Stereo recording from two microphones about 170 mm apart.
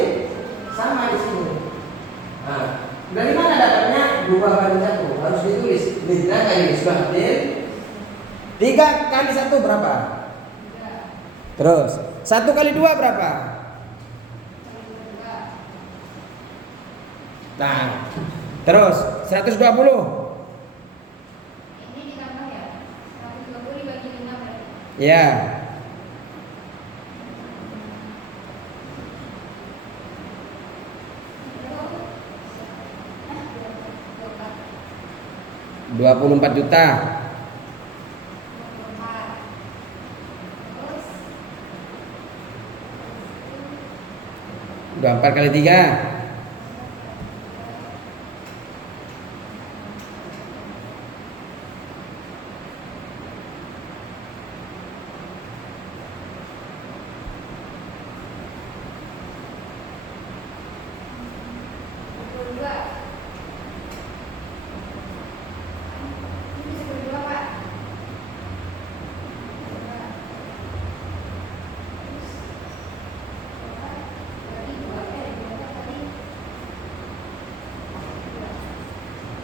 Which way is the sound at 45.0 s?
70° right (ahead or behind).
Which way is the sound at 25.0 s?
75° right (ahead or behind).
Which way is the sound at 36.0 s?
70° right (ahead or behind).